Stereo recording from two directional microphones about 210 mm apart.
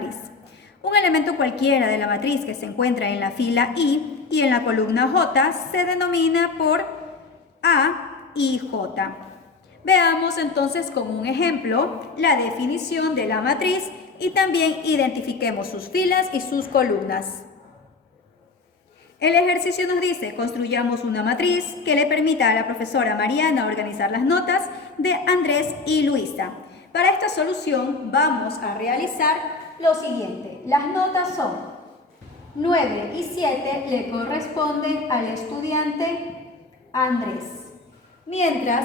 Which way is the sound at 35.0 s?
15° left (ahead or behind).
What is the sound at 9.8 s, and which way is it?
A woman's voice, 55° left (ahead or behind).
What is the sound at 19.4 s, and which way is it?
A woman's voice, 55° left (ahead or behind).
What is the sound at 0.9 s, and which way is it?
A woman's voice, 55° left (ahead or behind).